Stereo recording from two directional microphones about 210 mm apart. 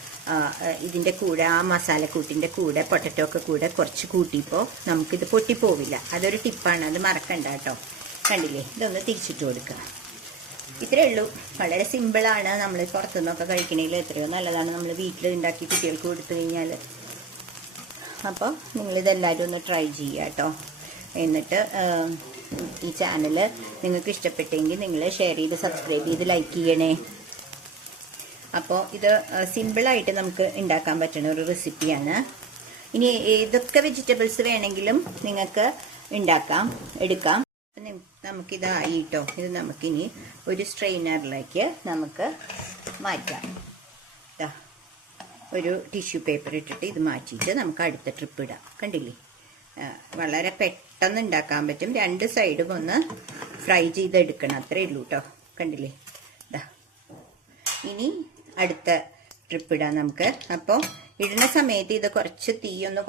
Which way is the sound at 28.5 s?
40° right (ahead or behind).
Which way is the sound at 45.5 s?
40° right (ahead or behind).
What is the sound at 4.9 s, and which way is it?
Speech, 55° right (ahead or behind).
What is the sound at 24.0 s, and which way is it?
Speech, 40° right (ahead or behind).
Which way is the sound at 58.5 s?
50° right (ahead or behind).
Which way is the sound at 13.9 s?
30° right (ahead or behind).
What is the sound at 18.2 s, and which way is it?
Speech, 15° right (ahead or behind).